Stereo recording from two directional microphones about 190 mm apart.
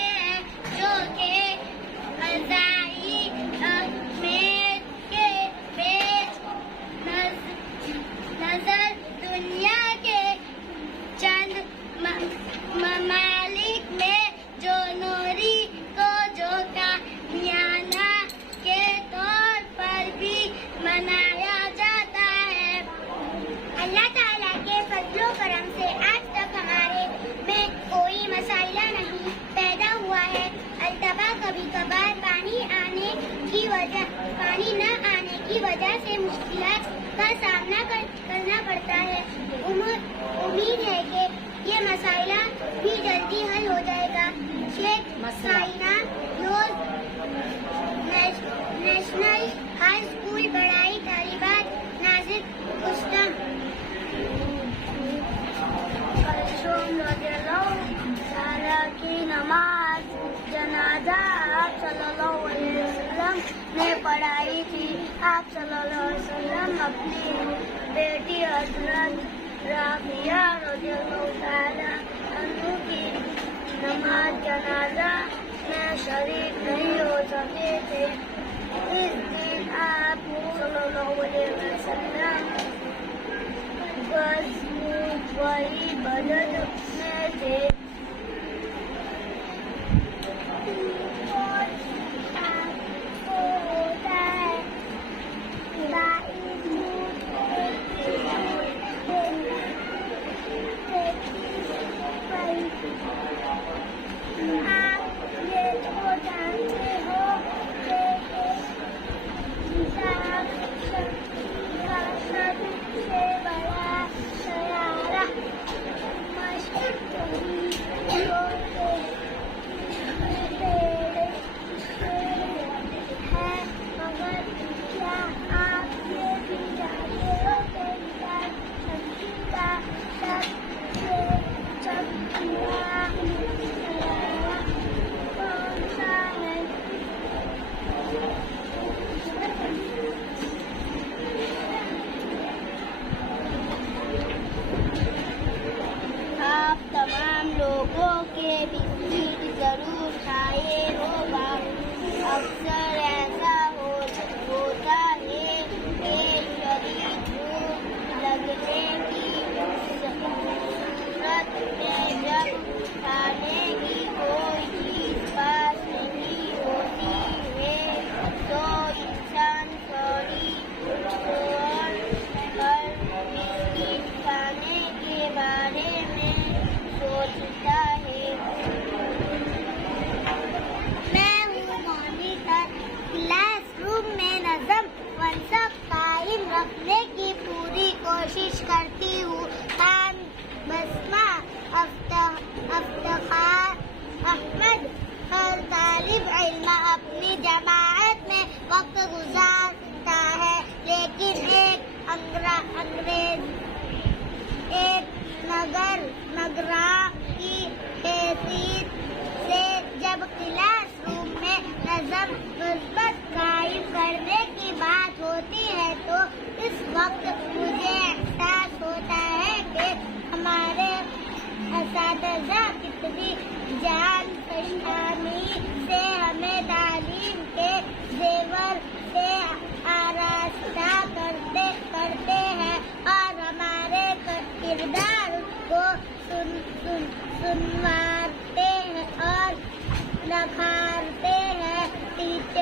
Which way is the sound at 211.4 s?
5° right (ahead or behind).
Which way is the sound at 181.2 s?
45° left (ahead or behind).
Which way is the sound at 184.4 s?
Centre (ahead or behind).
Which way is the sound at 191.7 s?
20° right (ahead or behind).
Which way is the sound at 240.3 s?
10° right (ahead or behind).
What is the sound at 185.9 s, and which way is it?
Child singing, 15° right (ahead or behind).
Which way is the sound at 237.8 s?
5° right (ahead or behind).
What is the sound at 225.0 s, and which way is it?
Child singing, 10° right (ahead or behind).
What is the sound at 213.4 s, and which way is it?
Child singing, 10° right (ahead or behind).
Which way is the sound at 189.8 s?
25° right (ahead or behind).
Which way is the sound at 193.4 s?
15° right (ahead or behind).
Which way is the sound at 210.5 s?
10° right (ahead or behind).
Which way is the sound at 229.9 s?
10° right (ahead or behind).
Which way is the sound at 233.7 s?
10° right (ahead or behind).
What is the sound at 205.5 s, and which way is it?
Speech, 10° right (ahead or behind).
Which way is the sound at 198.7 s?
20° right (ahead or behind).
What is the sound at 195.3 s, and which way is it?
Child singing, 20° right (ahead or behind).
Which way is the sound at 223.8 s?
10° right (ahead or behind).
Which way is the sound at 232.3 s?
10° right (ahead or behind).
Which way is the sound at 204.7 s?
10° right (ahead or behind).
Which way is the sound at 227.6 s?
10° right (ahead or behind).